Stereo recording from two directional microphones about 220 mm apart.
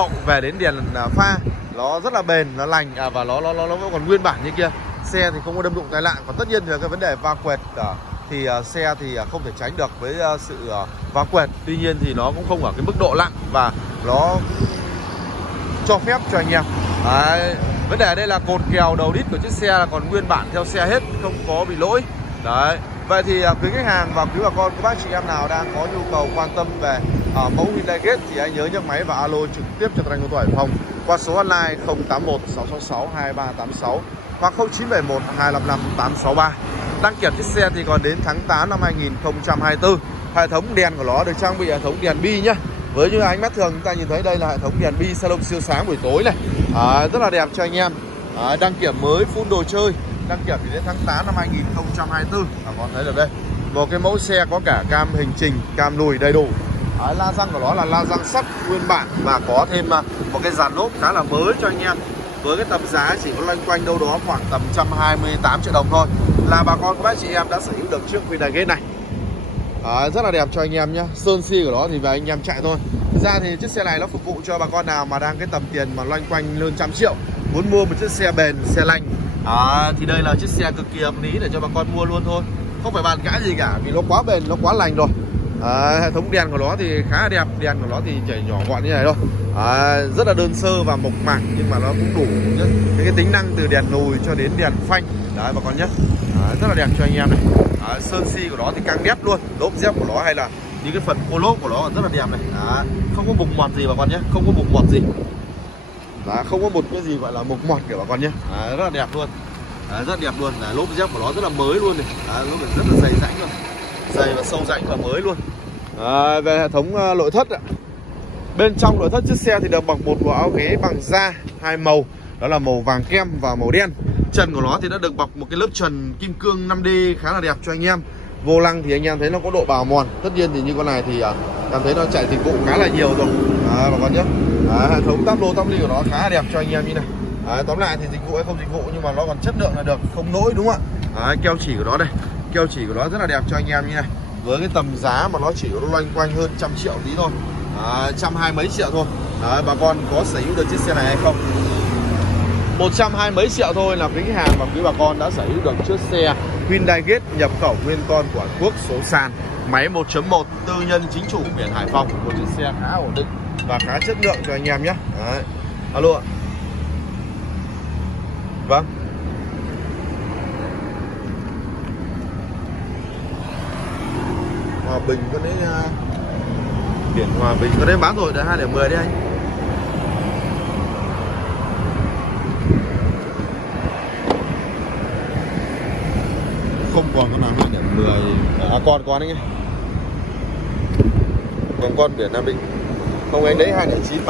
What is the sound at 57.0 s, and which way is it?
Speech, 25° right (ahead or behind).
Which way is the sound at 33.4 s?
20° right (ahead or behind).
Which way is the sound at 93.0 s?
15° right (ahead or behind).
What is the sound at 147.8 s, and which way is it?
Speech, centre (ahead or behind).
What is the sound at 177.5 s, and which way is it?
Speech, 5° right (ahead or behind).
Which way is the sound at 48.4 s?
25° right (ahead or behind).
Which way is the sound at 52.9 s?
25° right (ahead or behind).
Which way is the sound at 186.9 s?
40° right (ahead or behind).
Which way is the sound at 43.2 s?
10° right (ahead or behind).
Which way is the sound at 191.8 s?
25° right (ahead or behind).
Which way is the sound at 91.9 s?
45° right (ahead or behind).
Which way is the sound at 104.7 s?
5° right (ahead or behind).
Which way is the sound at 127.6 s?
15° right (ahead or behind).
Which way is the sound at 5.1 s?
20° right (ahead or behind).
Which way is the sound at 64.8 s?
20° right (ahead or behind).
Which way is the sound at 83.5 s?
20° right (ahead or behind).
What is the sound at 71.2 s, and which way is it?
Speech, 25° right (ahead or behind).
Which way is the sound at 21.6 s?
10° right (ahead or behind).